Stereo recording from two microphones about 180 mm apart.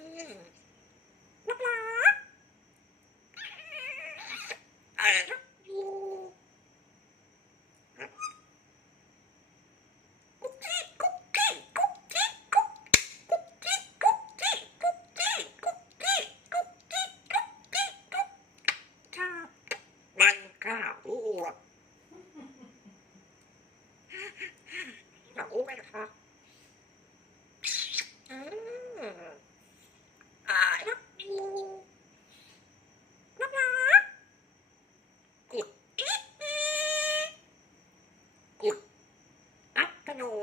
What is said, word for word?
Good. Afternoon.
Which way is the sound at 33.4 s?
5° right (ahead or behind).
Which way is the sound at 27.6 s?
10° right (ahead or behind).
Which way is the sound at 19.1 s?
10° right (ahead or behind).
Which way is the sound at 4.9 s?
10° right (ahead or behind).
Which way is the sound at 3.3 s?
10° right (ahead or behind).